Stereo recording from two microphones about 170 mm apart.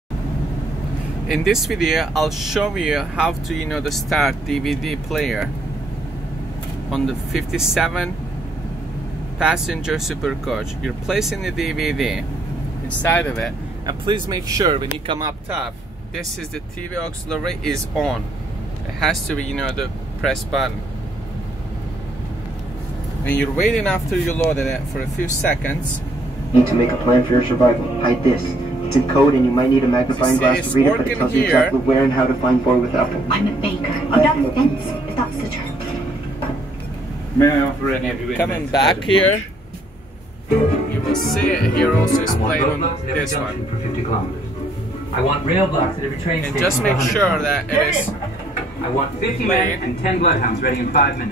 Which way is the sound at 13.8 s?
25° right (ahead or behind).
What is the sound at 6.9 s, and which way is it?
Speech, centre (ahead or behind).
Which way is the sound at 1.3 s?
Centre (ahead or behind).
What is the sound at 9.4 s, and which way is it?
Speech, 5° right (ahead or behind).